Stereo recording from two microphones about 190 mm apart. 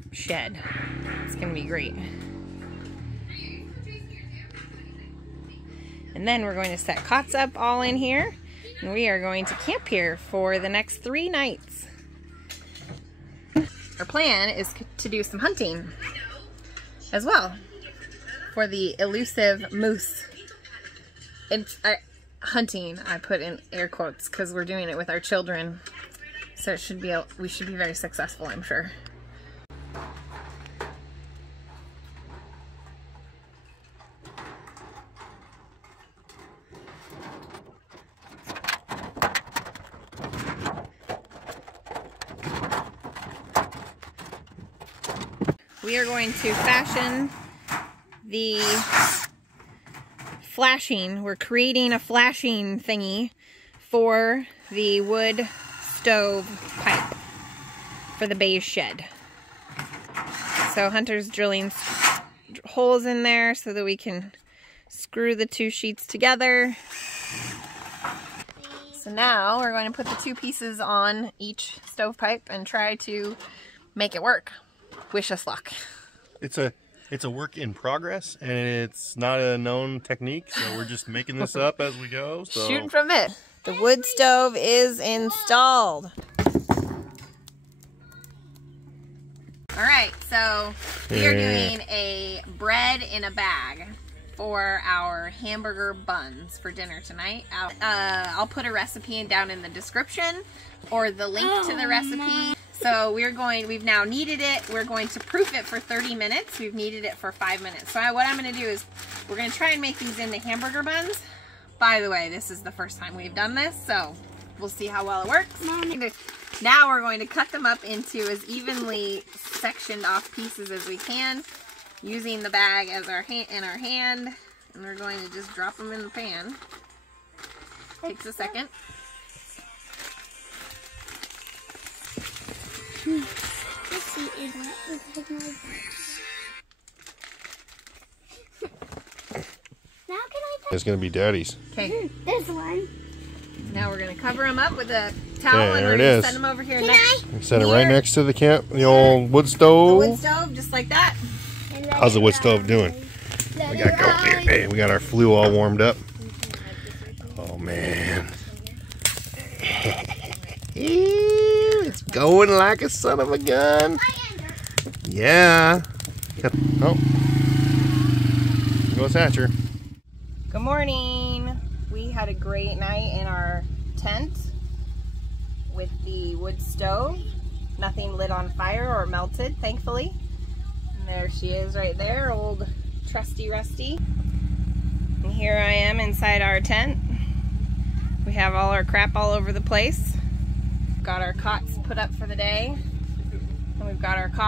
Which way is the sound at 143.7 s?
15° left (ahead or behind).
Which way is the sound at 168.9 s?
5° right (ahead or behind).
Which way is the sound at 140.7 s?
Centre (ahead or behind).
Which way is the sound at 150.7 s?
45° right (ahead or behind).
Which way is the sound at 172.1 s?
10° right (ahead or behind).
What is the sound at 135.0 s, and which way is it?
Speech, 65° left (ahead or behind).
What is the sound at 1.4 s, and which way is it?
Speech, 5° right (ahead or behind).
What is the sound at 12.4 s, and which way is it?
Music, 60° right (ahead or behind).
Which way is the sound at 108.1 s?
Centre (ahead or behind).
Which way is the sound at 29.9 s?
10° right (ahead or behind).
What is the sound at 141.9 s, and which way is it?
Speech, 25° right (ahead or behind).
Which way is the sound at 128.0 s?
5° left (ahead or behind).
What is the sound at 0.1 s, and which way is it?
Speech, 5° right (ahead or behind).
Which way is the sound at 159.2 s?
5° right (ahead or behind).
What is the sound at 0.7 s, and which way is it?
Speech, 65° right (ahead or behind).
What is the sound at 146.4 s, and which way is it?
Speech, 20° left (ahead or behind).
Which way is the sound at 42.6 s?
20° right (ahead or behind).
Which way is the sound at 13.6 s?
5° left (ahead or behind).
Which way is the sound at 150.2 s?
25° right (ahead or behind).